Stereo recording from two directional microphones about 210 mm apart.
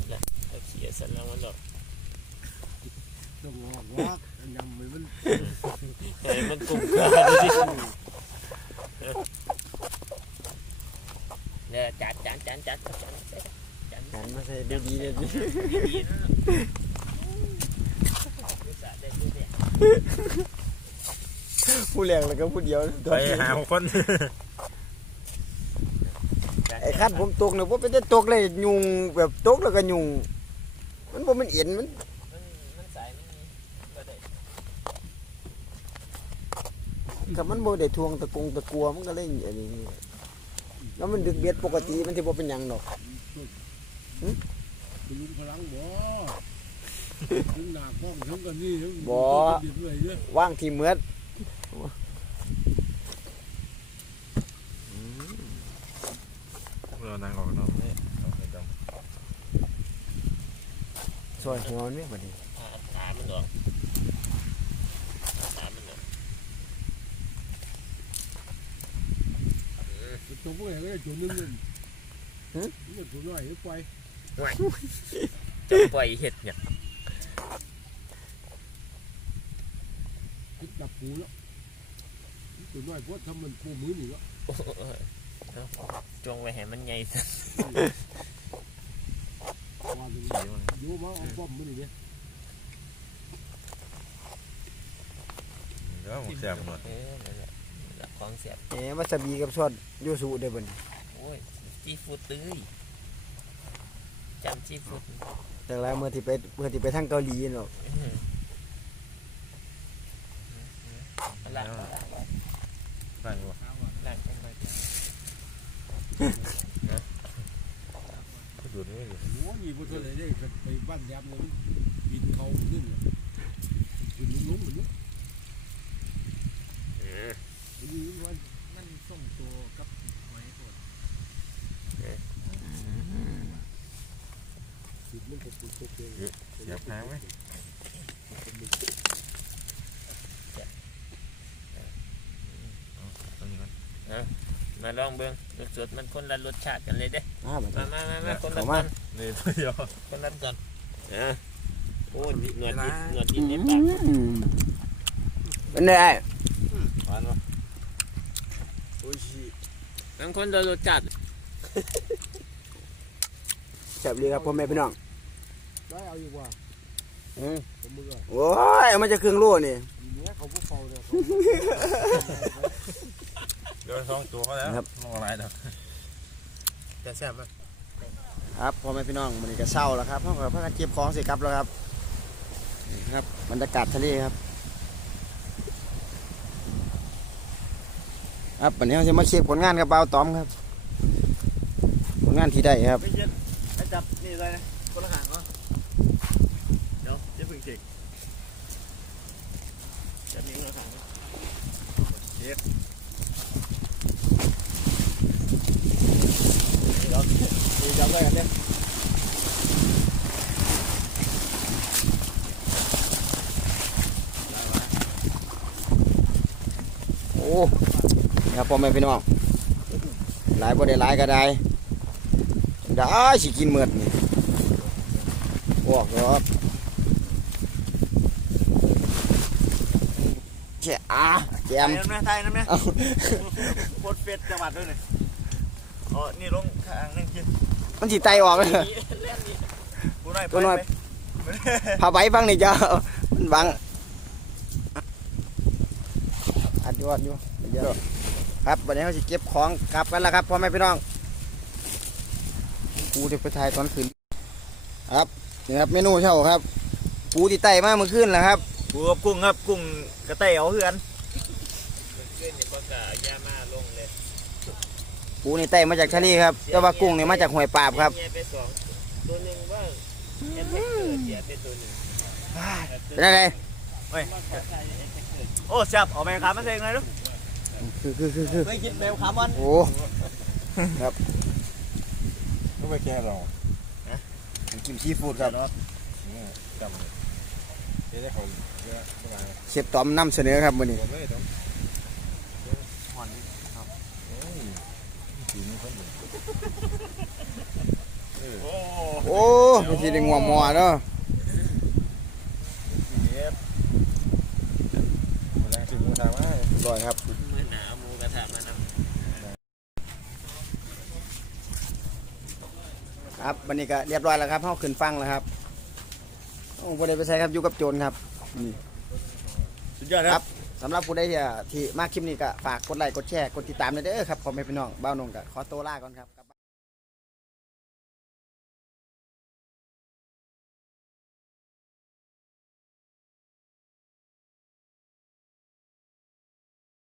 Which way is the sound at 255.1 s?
30° right (ahead or behind).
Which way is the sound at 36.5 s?
5° right (ahead or behind).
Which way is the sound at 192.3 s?
5° left (ahead or behind).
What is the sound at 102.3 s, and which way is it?
Speech, 55° left (ahead or behind).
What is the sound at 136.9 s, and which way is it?
Speech, 5° right (ahead or behind).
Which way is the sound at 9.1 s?
Centre (ahead or behind).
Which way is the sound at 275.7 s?
Centre (ahead or behind).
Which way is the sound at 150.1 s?
55° left (ahead or behind).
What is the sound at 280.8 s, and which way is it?
Speech, 20° left (ahead or behind).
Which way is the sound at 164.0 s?
10° left (ahead or behind).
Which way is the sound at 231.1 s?
20° right (ahead or behind).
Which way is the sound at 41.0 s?
15° left (ahead or behind).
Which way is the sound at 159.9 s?
55° left (ahead or behind).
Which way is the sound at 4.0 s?
Centre (ahead or behind).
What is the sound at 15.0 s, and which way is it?
Speech, 5° left (ahead or behind).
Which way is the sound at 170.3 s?
10° left (ahead or behind).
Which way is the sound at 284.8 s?
Centre (ahead or behind).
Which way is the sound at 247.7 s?
10° left (ahead or behind).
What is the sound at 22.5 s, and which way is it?
Speech, 5° right (ahead or behind).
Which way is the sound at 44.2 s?
5° right (ahead or behind).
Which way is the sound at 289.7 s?
10° right (ahead or behind).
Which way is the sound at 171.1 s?
15° left (ahead or behind).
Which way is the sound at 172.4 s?
15° right (ahead or behind).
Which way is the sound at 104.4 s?
55° left (ahead or behind).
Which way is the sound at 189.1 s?
15° right (ahead or behind).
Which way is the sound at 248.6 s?
Centre (ahead or behind).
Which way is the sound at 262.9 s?
50° right (ahead or behind).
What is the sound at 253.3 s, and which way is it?
Speech, 5° right (ahead or behind).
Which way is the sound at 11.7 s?
50° left (ahead or behind).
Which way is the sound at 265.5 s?
10° right (ahead or behind).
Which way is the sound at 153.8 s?
15° right (ahead or behind).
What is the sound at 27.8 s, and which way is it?
Speech, 5° right (ahead or behind).